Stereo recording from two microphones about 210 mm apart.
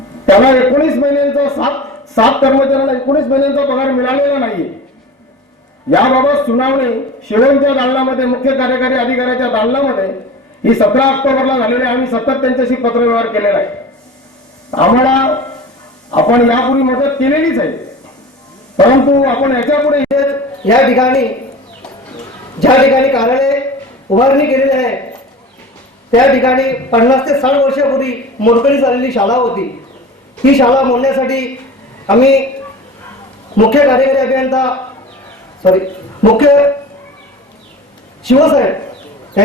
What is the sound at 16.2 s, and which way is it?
A man's voice, 20° left (ahead or behind).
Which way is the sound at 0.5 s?
15° left (ahead or behind).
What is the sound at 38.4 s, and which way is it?
A man's voice, 15° left (ahead or behind).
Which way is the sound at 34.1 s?
15° left (ahead or behind).